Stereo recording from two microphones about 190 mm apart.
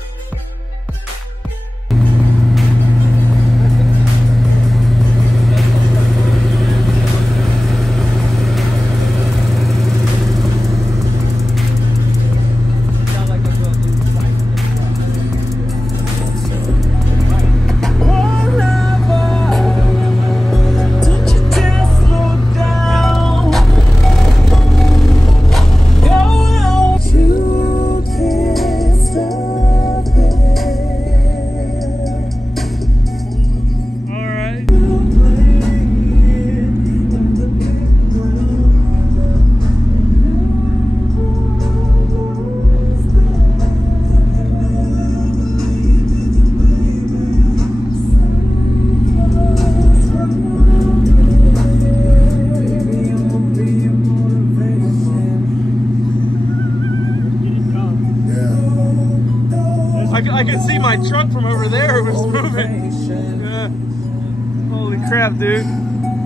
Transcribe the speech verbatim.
I could see my truck from over there. It was moving. Yeah. Holy crap, dude.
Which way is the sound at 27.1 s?
55° left (ahead or behind).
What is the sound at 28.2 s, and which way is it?
Music, centre (ahead or behind).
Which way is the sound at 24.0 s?
Centre (ahead or behind).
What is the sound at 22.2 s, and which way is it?
Music, centre (ahead or behind).